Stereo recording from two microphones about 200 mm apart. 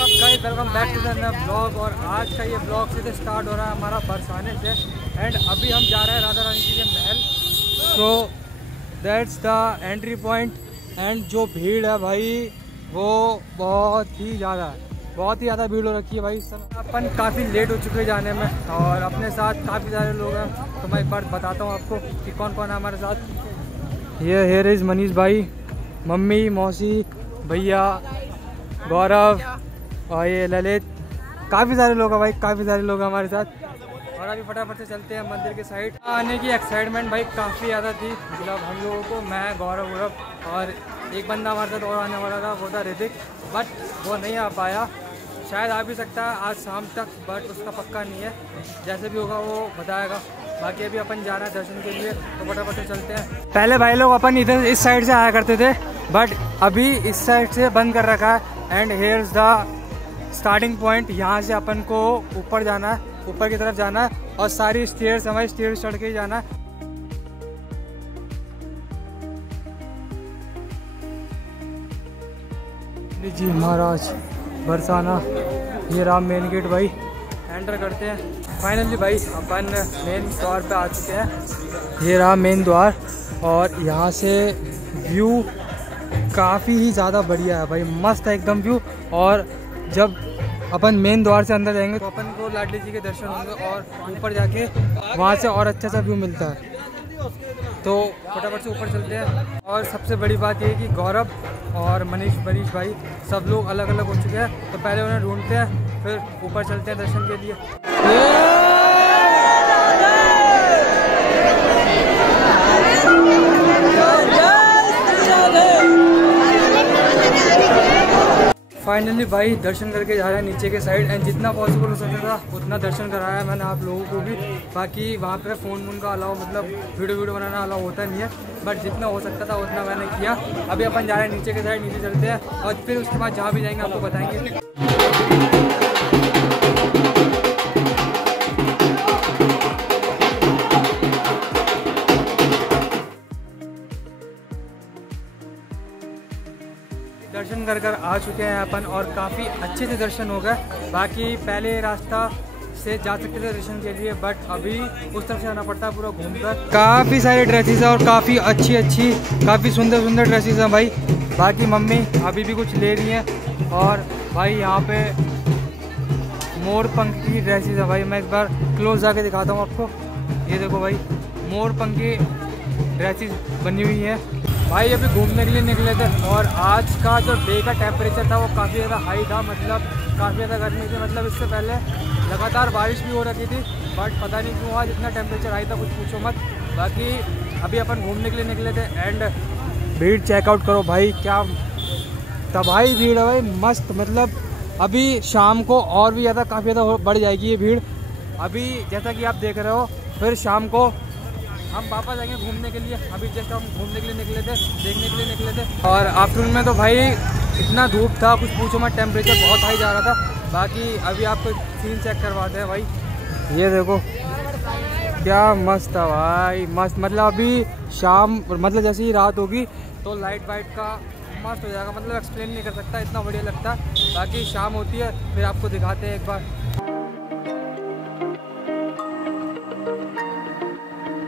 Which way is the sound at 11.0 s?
25° right (ahead or behind).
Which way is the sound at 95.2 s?
10° right (ahead or behind).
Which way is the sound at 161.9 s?
Centre (ahead or behind).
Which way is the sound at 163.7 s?
15° right (ahead or behind).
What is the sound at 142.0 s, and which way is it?
Music, centre (ahead or behind).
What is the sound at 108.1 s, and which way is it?
Vehicle, 25° left (ahead or behind).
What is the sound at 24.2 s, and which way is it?
Speech, 10° right (ahead or behind).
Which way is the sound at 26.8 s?
25° right (ahead or behind).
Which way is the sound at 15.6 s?
25° right (ahead or behind).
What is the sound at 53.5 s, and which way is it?
Speech, 10° right (ahead or behind).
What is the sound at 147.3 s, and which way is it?
Speech, 5° left (ahead or behind).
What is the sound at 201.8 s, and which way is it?
Speech, 5° left (ahead or behind).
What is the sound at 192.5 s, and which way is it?
Speech, 15° right (ahead or behind).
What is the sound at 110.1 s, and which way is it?
Crowd, 10° left (ahead or behind).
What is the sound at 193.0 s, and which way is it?
Speech, 30° right (ahead or behind).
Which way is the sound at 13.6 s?
15° right (ahead or behind).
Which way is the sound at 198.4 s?
10° right (ahead or behind).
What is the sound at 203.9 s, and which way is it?
Speech, centre (ahead or behind).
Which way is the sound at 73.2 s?
20° right (ahead or behind).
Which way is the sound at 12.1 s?
35° right (ahead or behind).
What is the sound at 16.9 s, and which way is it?
Speech, 5° left (ahead or behind).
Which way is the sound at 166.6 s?
5° right (ahead or behind).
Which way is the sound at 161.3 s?
15° right (ahead or behind).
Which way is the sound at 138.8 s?
Centre (ahead or behind).